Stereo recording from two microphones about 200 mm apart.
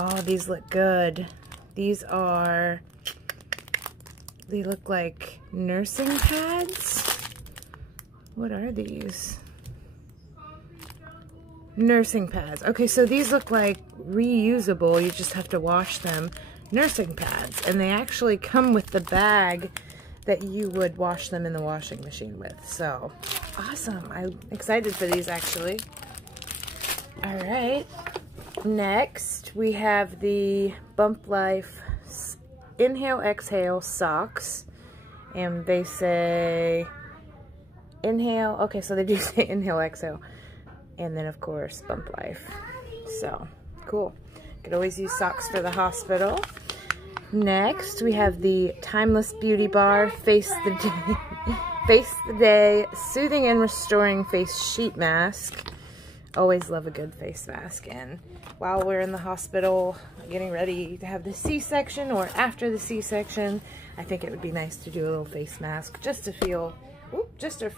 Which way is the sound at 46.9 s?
Centre (ahead or behind).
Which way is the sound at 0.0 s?
40° right (ahead or behind).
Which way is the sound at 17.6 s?
45° right (ahead or behind).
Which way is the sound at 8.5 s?
45° right (ahead or behind).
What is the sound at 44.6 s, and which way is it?
Speech, 15° right (ahead or behind).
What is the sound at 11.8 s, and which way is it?
Speech, 45° right (ahead or behind).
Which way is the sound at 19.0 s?
20° right (ahead or behind).